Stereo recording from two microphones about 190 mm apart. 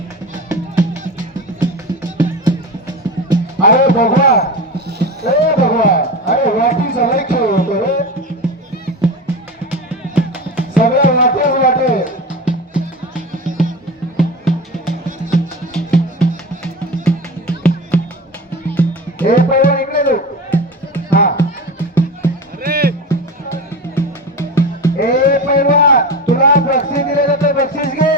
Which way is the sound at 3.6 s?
45° left (ahead or behind).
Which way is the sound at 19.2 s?
45° left (ahead or behind).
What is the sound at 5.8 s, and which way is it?
Music, 45° left (ahead or behind).